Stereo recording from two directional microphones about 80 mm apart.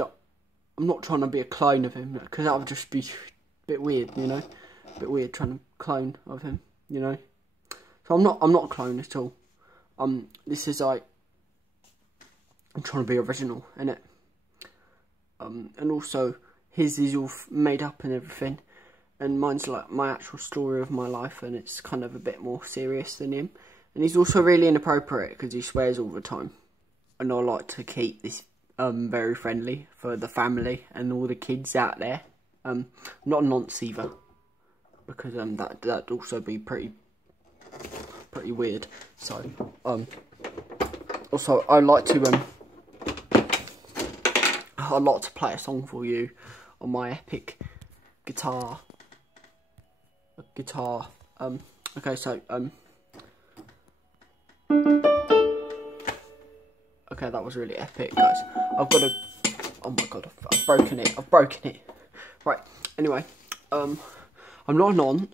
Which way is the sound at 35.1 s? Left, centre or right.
Right.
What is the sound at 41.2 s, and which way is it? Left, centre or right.
Speech, right.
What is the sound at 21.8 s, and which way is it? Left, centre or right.
Speech, right.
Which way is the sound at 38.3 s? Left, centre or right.
Right.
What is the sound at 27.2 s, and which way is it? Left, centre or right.
Speech, right.